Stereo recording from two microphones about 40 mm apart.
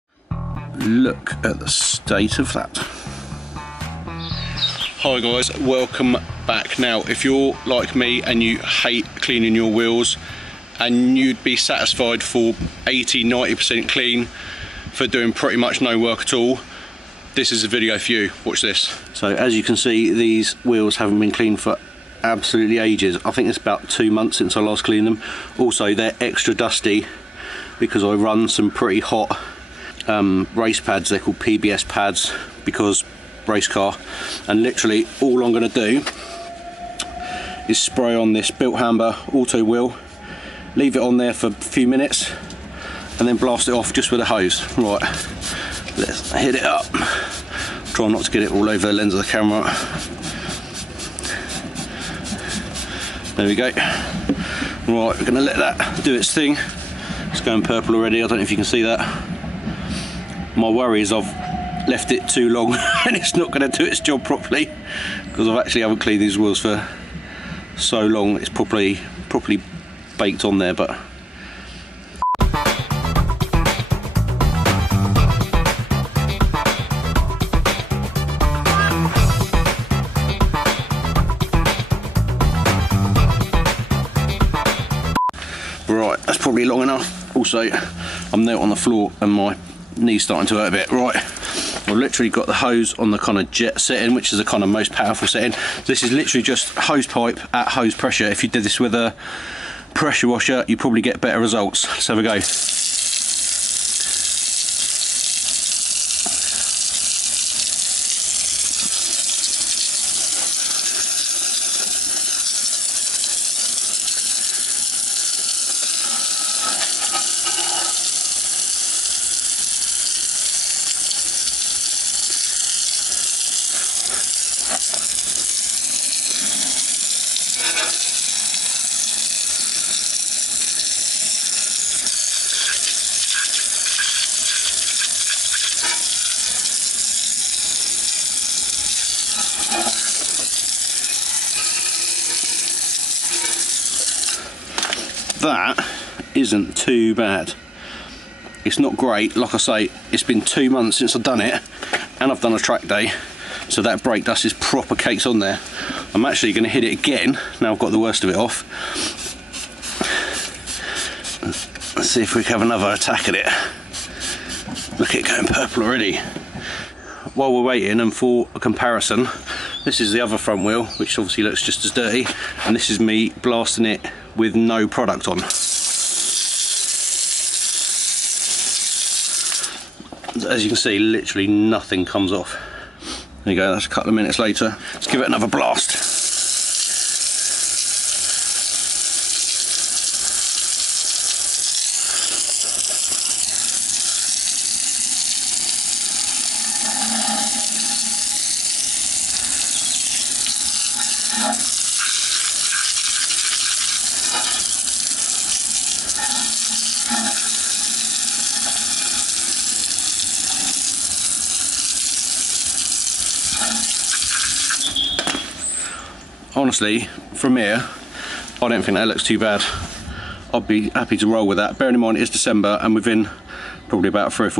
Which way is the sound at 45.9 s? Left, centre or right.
Centre.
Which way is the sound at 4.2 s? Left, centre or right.
Centre.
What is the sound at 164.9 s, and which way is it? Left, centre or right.
Speech, centre.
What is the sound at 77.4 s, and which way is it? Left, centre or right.
Music, centre.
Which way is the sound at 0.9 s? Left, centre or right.
Centre.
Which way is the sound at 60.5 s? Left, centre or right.
Centre.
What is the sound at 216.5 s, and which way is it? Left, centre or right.
Speech, centre.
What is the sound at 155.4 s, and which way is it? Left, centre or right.
Speech, right.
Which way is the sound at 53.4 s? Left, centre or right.
Centre.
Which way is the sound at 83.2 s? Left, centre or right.
Centre.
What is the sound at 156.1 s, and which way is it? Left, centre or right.
Speech, centre.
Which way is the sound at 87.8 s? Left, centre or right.
Centre.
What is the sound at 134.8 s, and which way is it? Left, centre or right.
Stir, centre.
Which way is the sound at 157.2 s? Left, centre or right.
Centre.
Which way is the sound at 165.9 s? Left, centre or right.
Right.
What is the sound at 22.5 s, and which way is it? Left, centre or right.
Speech, centre.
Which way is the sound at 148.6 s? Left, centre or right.
Centre.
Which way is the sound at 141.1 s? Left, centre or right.
Centre.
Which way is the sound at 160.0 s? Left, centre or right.
Centre.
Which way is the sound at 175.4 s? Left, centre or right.
Centre.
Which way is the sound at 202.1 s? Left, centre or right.
Centre.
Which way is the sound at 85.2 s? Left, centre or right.
Centre.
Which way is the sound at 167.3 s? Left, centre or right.
Centre.